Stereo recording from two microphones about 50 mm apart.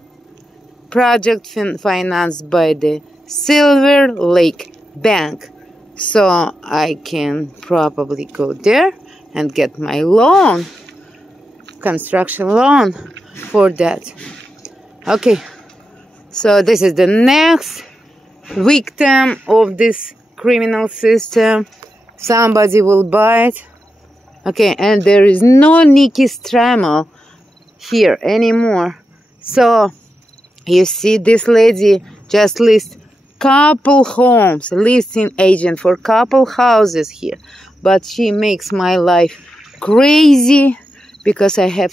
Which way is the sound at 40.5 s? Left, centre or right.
Left.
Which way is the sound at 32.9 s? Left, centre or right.
Centre.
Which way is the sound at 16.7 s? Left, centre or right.
Centre.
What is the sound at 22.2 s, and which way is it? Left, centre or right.
Speech, right.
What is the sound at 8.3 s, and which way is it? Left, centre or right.
Speech, centre.